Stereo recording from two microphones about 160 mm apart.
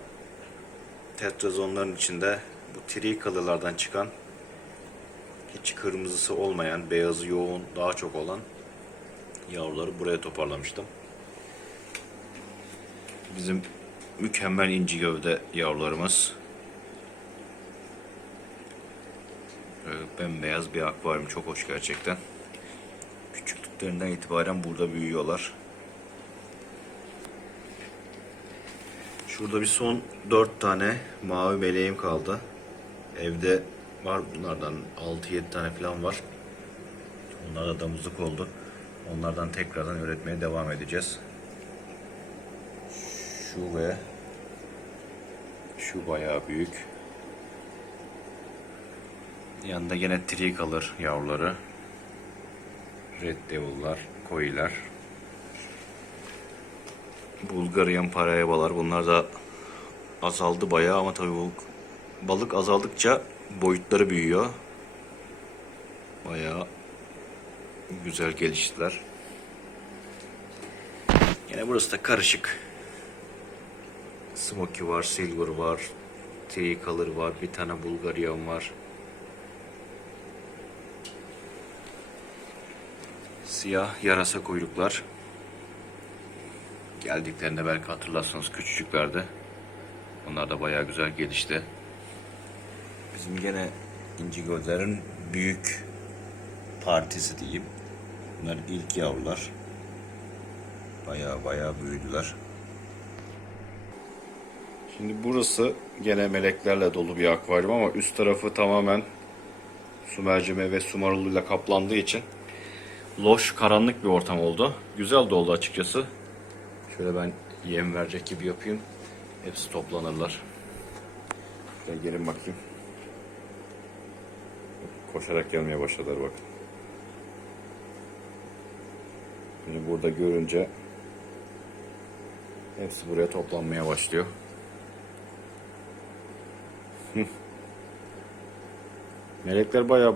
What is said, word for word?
Tetrazonların içinde bu trikalılardan çıkan, hiç kırmızısı olmayan, beyazı yoğun, daha çok olan yavruları buraya toparlamıştım. Bizim mükemmel inci gövde yavrularımız. Bembeyaz bir akvaryum, çok hoş gerçekten. Küçüklüklerinden itibaren burada büyüyorlar. Şurada bir son dört tane mavi meleğim kaldı. Evde var bunlardan altı yedi tane falan var. Onlar da damızlık oldu. Onlardan tekrardan üretmeye devam edeceğiz. Şu ve şu bayağı büyük. Yanında gene tricolor yavruları. Red Devil'lar, koyiler. Bulgarian parayabalar. Bunlar da azaldı bayağı ama tabii bu balık azaldıkça boyutları büyüyor. Bayağı güzel geliştiler. Yine burası da karışık. Smoky var, Silver var, Tricolor var, bir tane Bulgarian var. Siyah yarasa kuyruklar. Geldiklerinde belki hatırlarsanız küçücüklerdi. Onlar da bayağı güzel gelişti. Bizim gene inci gövdelerin büyük partisi diyeyim. Bunlar ilk yavrular. Bayağı bayağı büyüdüler. Şimdi burası gene meleklerle dolu bir akvaryum ama üst tarafı tamamen su mercimeği ve su maruluyla kaplandığı için loş, karanlık bir ortam oldu. Güzel de oldu açıkçası. Şöyle ben yem verecek gibi yapayım. Hepsi toplanırlar. Şöyle gelin bakayım. Koşarak gelmeye başladılar bakın. Beni burada görünce hepsi buraya toplanmaya başlıyor. Melekler bayağı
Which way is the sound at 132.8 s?
15° right (ahead or behind).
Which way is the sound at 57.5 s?
5° left (ahead or behind).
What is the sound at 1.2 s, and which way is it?
Speech, 5° left (ahead or behind).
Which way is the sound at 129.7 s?
20° right (ahead or behind).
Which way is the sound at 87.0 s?
Centre (ahead or behind).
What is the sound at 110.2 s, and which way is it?
Speech, 5° left (ahead or behind).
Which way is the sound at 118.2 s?
Centre (ahead or behind).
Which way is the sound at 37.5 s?
Centre (ahead or behind).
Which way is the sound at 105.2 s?
Centre (ahead or behind).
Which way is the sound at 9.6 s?
5° left (ahead or behind).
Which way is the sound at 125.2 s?
20° right (ahead or behind).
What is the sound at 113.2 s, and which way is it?
Speech, centre (ahead or behind).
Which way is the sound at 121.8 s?
20° right (ahead or behind).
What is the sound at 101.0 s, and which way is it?
Speech, 10° left (ahead or behind).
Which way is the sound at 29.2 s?
Centre (ahead or behind).